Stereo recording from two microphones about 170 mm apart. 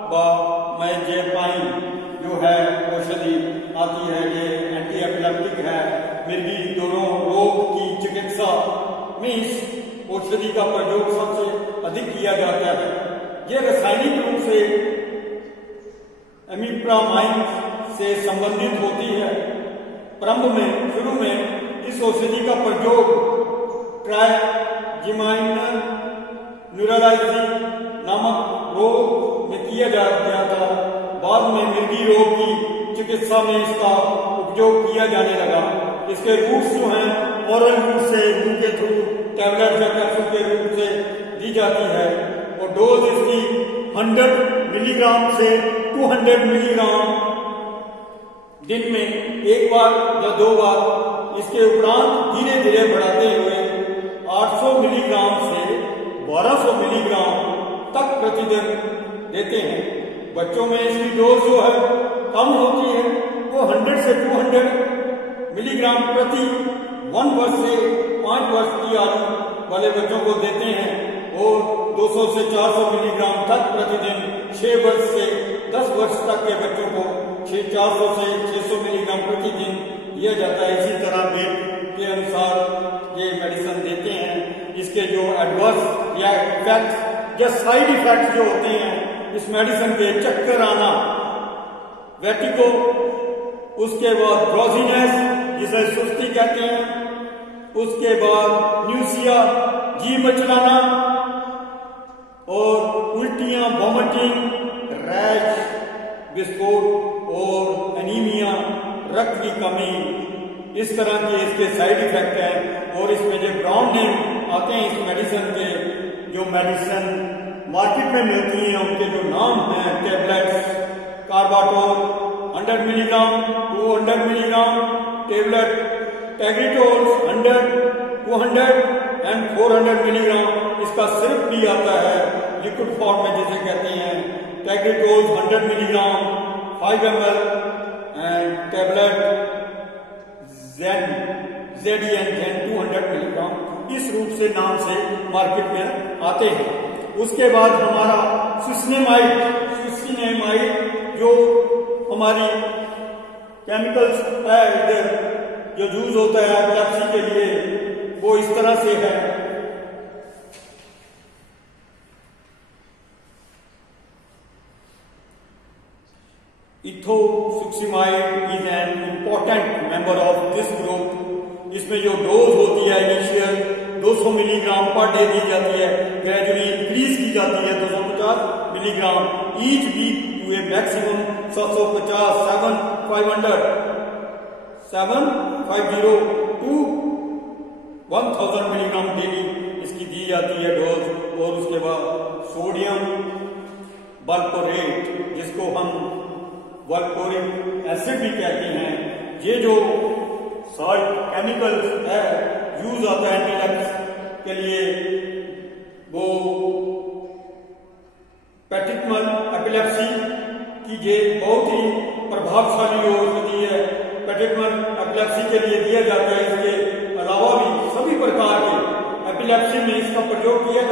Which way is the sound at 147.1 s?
30° left (ahead or behind).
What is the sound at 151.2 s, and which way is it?
A man's voice, 35° left (ahead or behind).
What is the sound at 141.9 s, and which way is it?
A man's voice, 35° left (ahead or behind).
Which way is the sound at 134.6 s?
35° left (ahead or behind).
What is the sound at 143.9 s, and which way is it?
A man's voice, 30° left (ahead or behind).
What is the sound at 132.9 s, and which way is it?
A man's voice, 35° left (ahead or behind).